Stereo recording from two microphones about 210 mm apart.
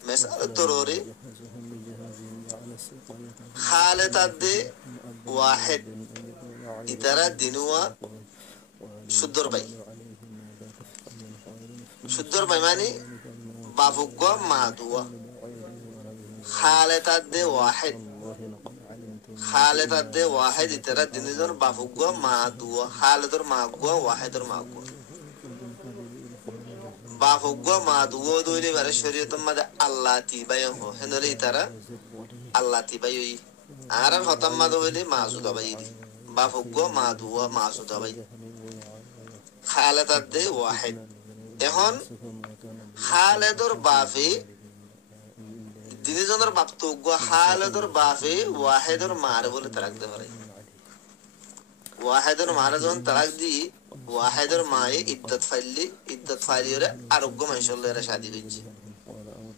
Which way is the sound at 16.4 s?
65° left (ahead or behind).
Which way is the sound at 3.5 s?
65° left (ahead or behind).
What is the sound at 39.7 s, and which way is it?
A woman's voice, 65° left (ahead or behind).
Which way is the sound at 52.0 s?
65° left (ahead or behind).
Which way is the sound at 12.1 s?
60° left (ahead or behind).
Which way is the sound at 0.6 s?
65° left (ahead or behind).